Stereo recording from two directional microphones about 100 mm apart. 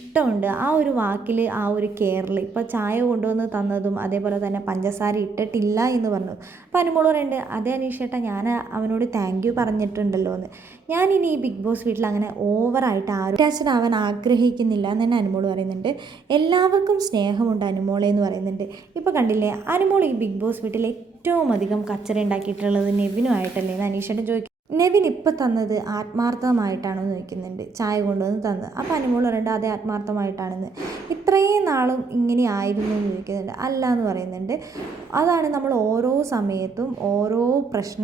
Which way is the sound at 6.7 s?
20° right (ahead or behind).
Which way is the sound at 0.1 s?
15° right (ahead or behind).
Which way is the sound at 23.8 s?
25° right (ahead or behind).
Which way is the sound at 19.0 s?
30° right (ahead or behind).